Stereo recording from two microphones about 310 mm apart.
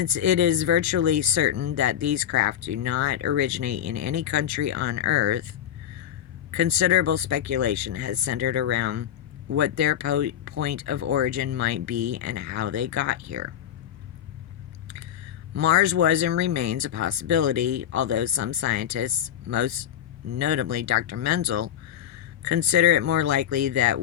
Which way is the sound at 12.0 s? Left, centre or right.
Right.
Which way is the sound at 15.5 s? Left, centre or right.
Right.